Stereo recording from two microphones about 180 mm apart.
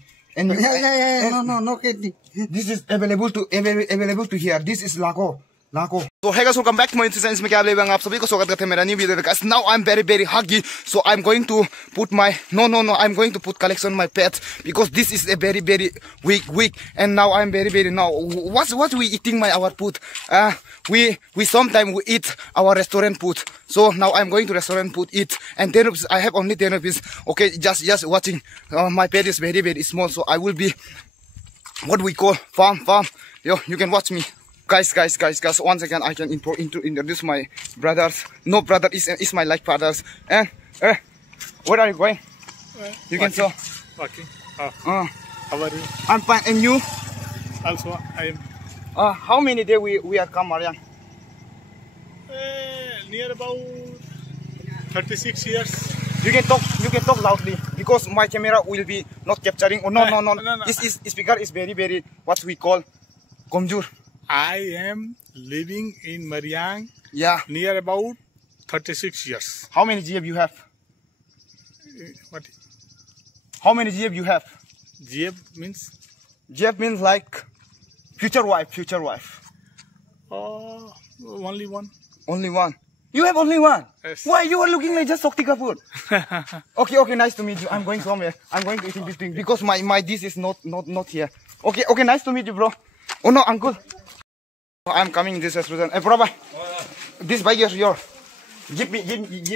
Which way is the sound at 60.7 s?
15° left (ahead or behind).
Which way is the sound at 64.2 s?
20° right (ahead or behind).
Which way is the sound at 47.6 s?
30° right (ahead or behind).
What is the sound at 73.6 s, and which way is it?
Speech, 10° left (ahead or behind).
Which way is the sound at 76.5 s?
15° left (ahead or behind).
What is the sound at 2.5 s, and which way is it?
Speech, centre (ahead or behind).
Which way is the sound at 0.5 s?
45° right (ahead or behind).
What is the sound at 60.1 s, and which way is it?
A man's voice, 20° left (ahead or behind).